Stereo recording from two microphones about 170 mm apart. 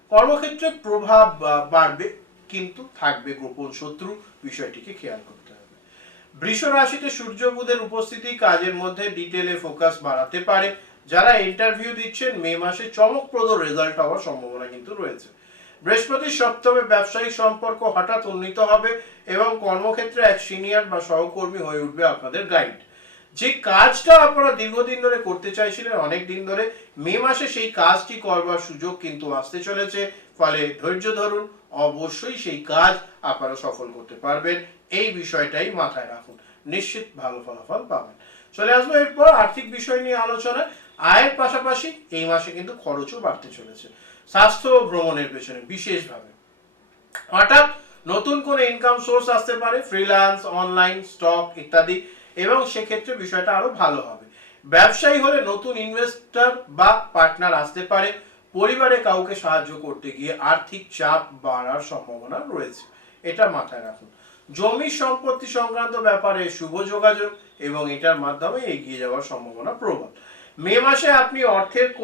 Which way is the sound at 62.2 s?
25° left (ahead or behind).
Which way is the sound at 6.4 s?
10° left (ahead or behind).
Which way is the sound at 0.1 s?
10° left (ahead or behind).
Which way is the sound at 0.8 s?
25° left (ahead or behind).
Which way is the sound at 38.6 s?
10° left (ahead or behind).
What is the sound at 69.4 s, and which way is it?
Speech, 20° left (ahead or behind).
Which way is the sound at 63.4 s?
10° left (ahead or behind).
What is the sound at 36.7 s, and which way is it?
A man's voice, 10° left (ahead or behind).